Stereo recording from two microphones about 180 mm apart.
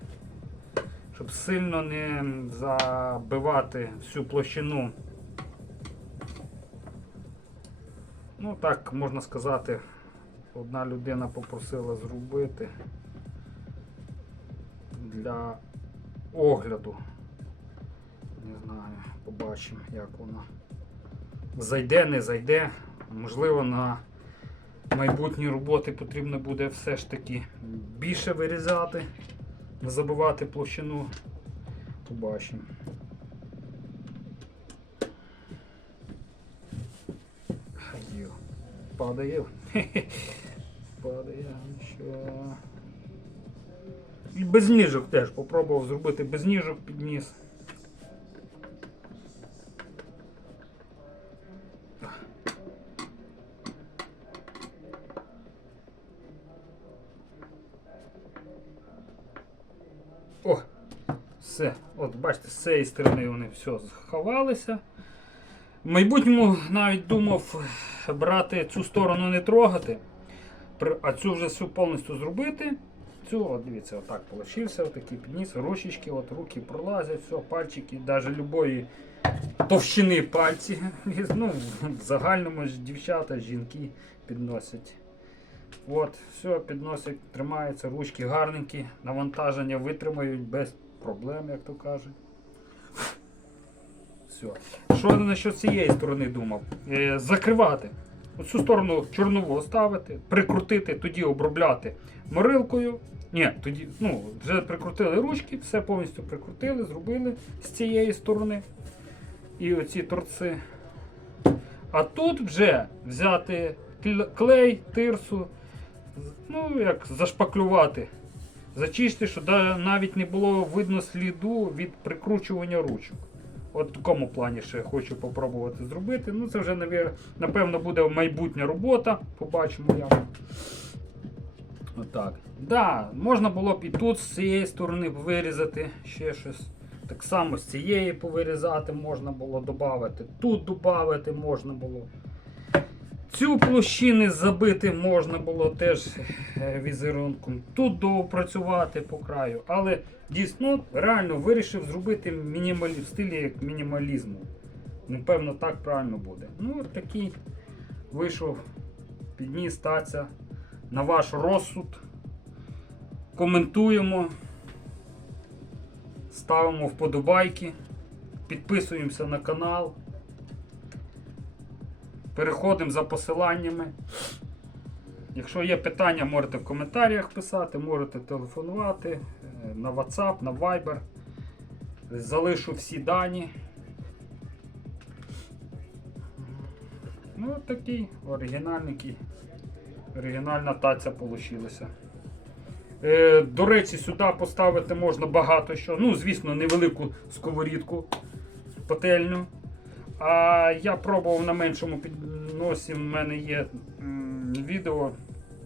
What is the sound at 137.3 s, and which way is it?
Speech, 10° left (ahead or behind).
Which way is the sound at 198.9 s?
10° left (ahead or behind).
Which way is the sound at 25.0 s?
15° left (ahead or behind).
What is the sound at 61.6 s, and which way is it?
Speech, 20° left (ahead or behind).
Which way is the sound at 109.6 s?
10° left (ahead or behind).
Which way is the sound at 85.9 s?
15° left (ahead or behind).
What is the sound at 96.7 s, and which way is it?
Speech, centre (ahead or behind).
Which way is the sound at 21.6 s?
15° left (ahead or behind).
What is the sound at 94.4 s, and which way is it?
Speech, 10° left (ahead or behind).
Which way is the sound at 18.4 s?
20° left (ahead or behind).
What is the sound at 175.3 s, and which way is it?
Speech, 5° left (ahead or behind).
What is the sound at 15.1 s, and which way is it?
Speech, 10° left (ahead or behind).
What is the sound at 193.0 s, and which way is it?
Speech, 15° left (ahead or behind).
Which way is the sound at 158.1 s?
20° left (ahead or behind).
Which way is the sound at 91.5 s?
15° left (ahead or behind).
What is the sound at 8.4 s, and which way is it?
Speech, 10° left (ahead or behind).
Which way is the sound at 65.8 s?
15° left (ahead or behind).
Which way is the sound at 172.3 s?
Centre (ahead or behind).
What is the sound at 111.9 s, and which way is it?
Speech, 5° left (ahead or behind).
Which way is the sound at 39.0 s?
10° left (ahead or behind).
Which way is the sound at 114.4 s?
5° left (ahead or behind).